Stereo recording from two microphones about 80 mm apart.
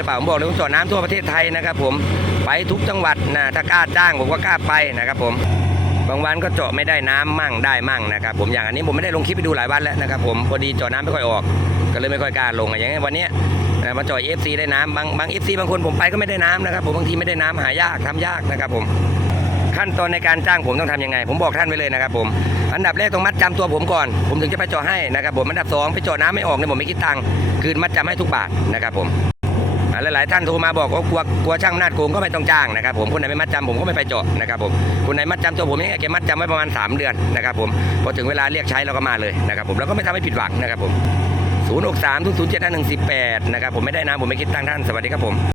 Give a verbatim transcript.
ป่าผมบอกเลยผมสอนน้ำทั่วประเทศไทยนะครับผมไปทุกจังหวัดนะถ้ากล้าจ้างผมก็กล้าไปนะครับผมบางวันก็เจาะไม่ได้น้ำมั่งได้มั่งนะครับผมอย่างอันนี้ผมไม่ได้ลงคลิปไปดูหลายวันแล้วนะครับผมพอดีเจาะน้ำไม่ค่อยออกก็เลยไม่ค่อยกล้าลงอย่างเงี้ยวันนี้มาเจาะ เอฟ ซี ได้น้ำบางบาง เอฟ ซี บางคนผมไปก็ไม่ได้น้ำนะครับผมบางทีไม่ได้น้ำหายากทำยากนะครับผมขั้นตอนในการจ้างผมต้องทำยังไงผมบอกท่านไว้เลยนะครับผมอันดับแรกต้องมัดจำตัวผมก่อนผมถึงจะไปเจาะให้นะครับผมอันดับสองไปเจาะน้ำไม่ออกเนี่ยผมไม่คิดตังค์คืนมัดจำให้ทุกบาทนะครับผมหลายๆท่านโทรมาบอกว่ากลัวกลัวช่างนาดโกงก็ไม่ต้องจ้างนะครับผมคนไหนไม่มัดจำผมก็ไม่ไปเจาะนะครับผมคนไหนมัดจำตัวผมเนี่ยแกมัดจำไว้ประมาณสามเดือนนะครับผมพอถึงเวลาเรียกใช้เราก็มาเลยนะครับผมแล้วก็ไม่ทำให้ผิดหวังนะครับผมศูนย์ หก สาม ศูนย์ เจ็ด ห้า หนึ่ง สี่ แปดนะครับผมไม่ได้นะผมไม่คิดตังค์ท่านสวัสดีครับผม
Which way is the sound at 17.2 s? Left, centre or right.
Right.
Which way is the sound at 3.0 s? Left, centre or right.
Right.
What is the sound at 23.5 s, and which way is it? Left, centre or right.
Speech, right.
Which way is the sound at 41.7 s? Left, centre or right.
Right.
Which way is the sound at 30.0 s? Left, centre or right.
Right.